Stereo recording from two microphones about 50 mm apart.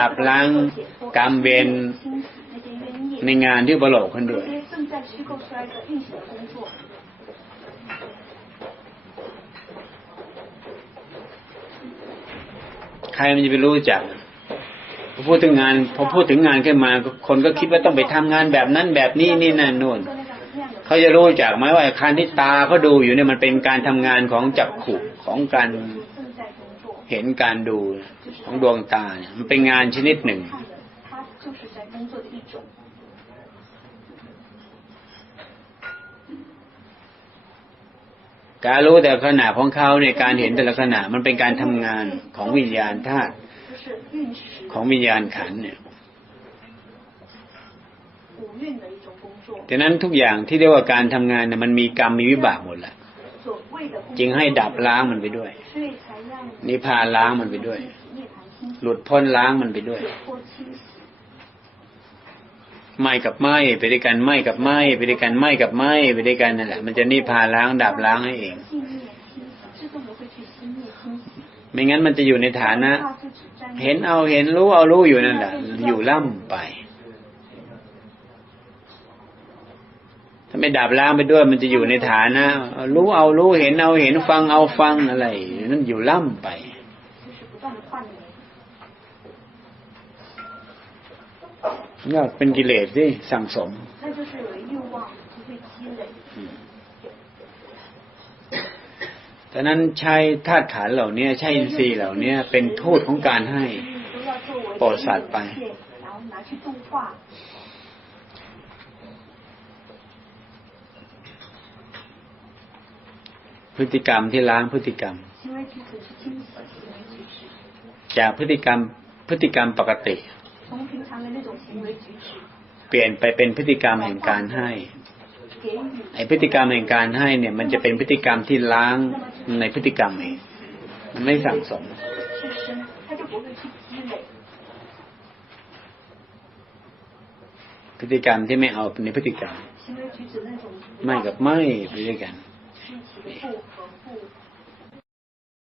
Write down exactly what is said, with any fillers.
หักล้างกรรมเวรในงานที่บโลกขึ้นด้วยใครมันจะไปรู้จักพอพูดถึงงานพอพูดถึงงานขึ้นมาคนก็คิดว่าต้องไปทำงานแบบนั้นแบบนี้นี่นั่นโน่นเขาจะรู้จักไหมว่าการที่ตาเขาดูอยู่เนี่ยมันเป็นการทำงานของจักขุของการเห็นการดูของดวงตาเนี่ยมันเป็นงานชนิดหนึ่งการรู้แต่ขณะของเขาในการเห็นแต่ละขณะมันเป็นการทำงานของวิญญาณธาตุของวิญญาณขันธ์เนี่ยดังนั้นทุกอย่างที่เรียกว่าการทำงานเนี่ยมันมีกรรมมีวิบากหมดแหละจึงให้ดับล้างมันไปด้วยนิพพานล้างมันไปด้วยหลุดพ้นล้างมันไปด้วยไหม้กับไหม้ไปด้วยกันไหม้กับไหม้ไปด้วยกันไหม้กับไหม้ไปด้วยกันนั่นแหละมันจะนิพพานล้างดับล้างให้เองไม่งั้นมันจะอยู่ในฐานะเห็นเอาเห็นรู้เอารู้อยู่นั่นแหละอยู่ล่ำไปถ้าไม่ดับล้างไปด้วยมันจะอยู่ในฐานะรู้เอารู้เห็นเอาเห็นฟังเอาฟังอะไรนั่นอยู่ล่ำไปนี่เป็นกิเลสที่สั่งสมดังนั้นใช้ธาตุขันธ์เหล่านี้ใช้อินทรีย์เหล่านี้เป็นทูตของการให้โปรดสัตว์ไปพฤติกรรมที่ล้างพฤติกรรมจากพฤติกรรมพฤติกรรมปกติเปลี่ยนไปเป็นพฤติกรรมแห่งการให้ไอ้พฤติกรรมแห่งการให้เนี่ยมันจะเป็นพฤติกรรมที่ล้างในพฤติกรรมเองมันไม่สั่งสมพฤติกรรมที่ไม่เอาในพฤติกรรมไม่กับไม่ไปด้วยกัน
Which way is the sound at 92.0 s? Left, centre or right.
Centre.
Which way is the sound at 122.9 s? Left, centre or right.
Centre.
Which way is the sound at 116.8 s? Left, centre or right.
Right.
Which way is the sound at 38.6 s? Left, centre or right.
Centre.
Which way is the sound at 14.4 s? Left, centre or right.
Right.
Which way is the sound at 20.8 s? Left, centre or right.
Centre.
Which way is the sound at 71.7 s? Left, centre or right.
Centre.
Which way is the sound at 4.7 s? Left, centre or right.
Centre.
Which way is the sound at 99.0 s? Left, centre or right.
Centre.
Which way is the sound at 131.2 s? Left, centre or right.
Centre.